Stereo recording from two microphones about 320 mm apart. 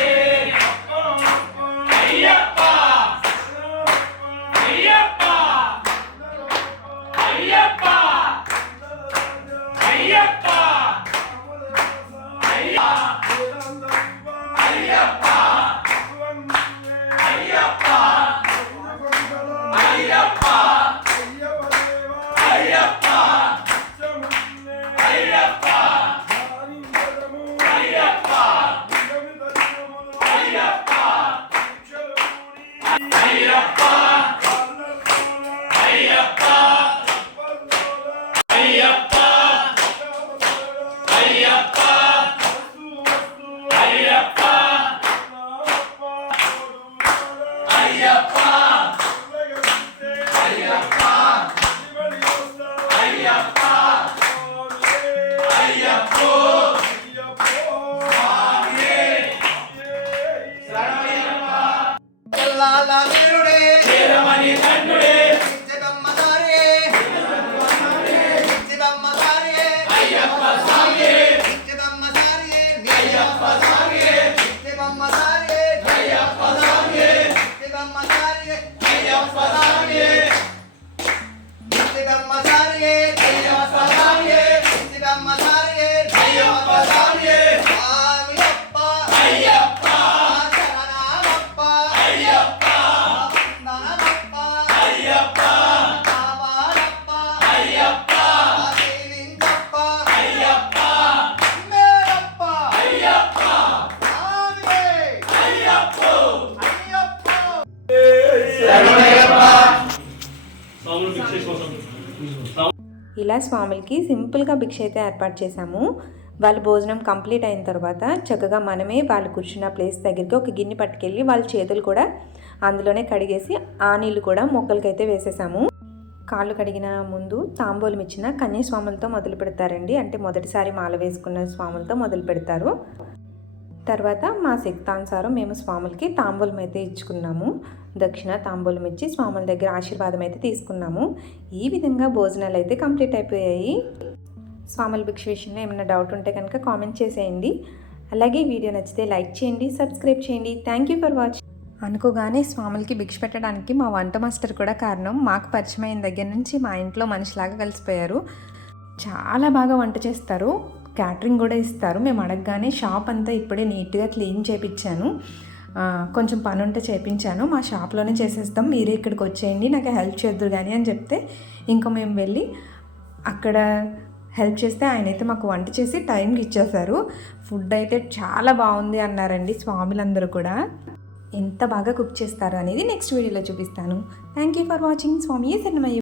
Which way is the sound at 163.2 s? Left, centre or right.
Centre.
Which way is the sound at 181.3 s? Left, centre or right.
Centre.